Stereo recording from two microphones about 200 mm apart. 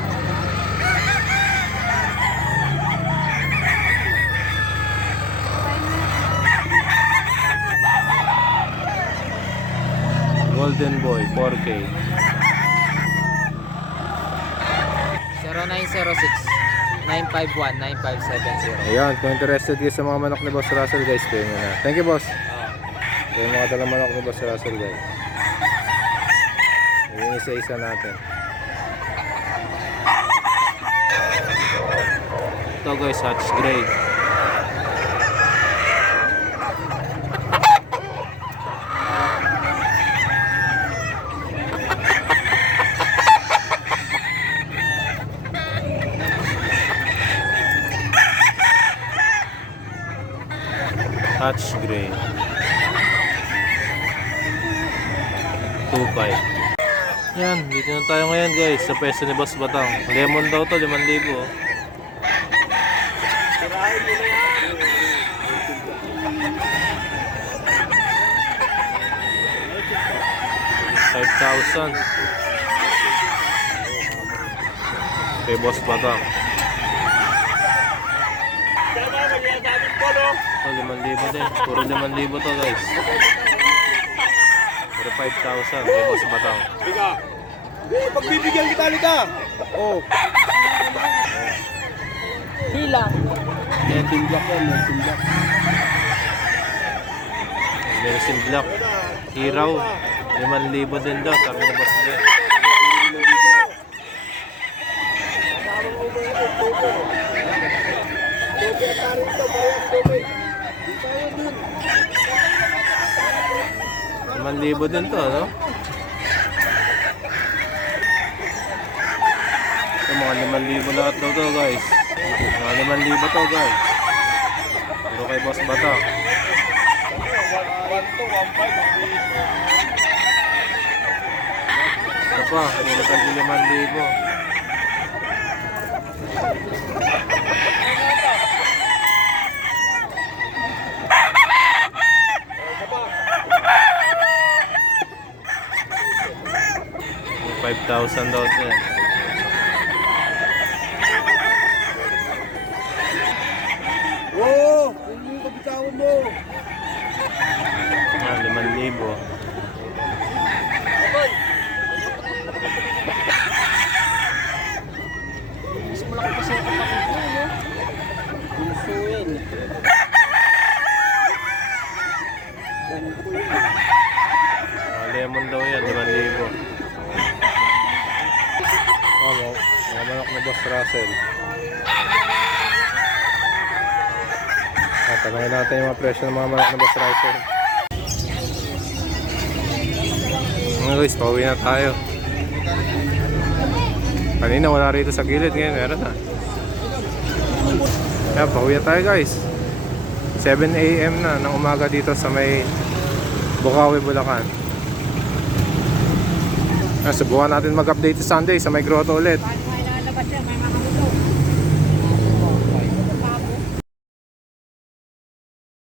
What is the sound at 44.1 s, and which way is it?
Chicken, 50° left (ahead or behind).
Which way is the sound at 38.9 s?
Centre (ahead or behind).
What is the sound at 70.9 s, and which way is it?
Chicken, 55° right (ahead or behind).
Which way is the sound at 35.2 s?
45° right (ahead or behind).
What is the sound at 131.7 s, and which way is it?
Chicken, centre (ahead or behind).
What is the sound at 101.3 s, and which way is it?
Chicken, 40° left (ahead or behind).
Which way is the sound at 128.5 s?
35° left (ahead or behind).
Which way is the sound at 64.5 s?
30° right (ahead or behind).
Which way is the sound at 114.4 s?
Centre (ahead or behind).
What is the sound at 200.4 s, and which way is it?
Speech, 10° right (ahead or behind).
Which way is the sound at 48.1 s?
55° right (ahead or behind).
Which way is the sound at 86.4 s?
30° left (ahead or behind).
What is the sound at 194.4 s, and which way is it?
Speech, 10° right (ahead or behind).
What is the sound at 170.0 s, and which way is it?
Chicken, 55° left (ahead or behind).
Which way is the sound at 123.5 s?
15° right (ahead or behind).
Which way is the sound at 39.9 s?
40° right (ahead or behind).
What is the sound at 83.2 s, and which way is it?
Chicken, 45° left (ahead or behind).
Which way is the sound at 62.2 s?
55° right (ahead or behind).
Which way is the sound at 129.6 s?
60° right (ahead or behind).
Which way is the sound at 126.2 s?
60° left (ahead or behind).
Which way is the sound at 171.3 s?
60° right (ahead or behind).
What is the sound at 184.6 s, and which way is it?
Chicken, 60° left (ahead or behind).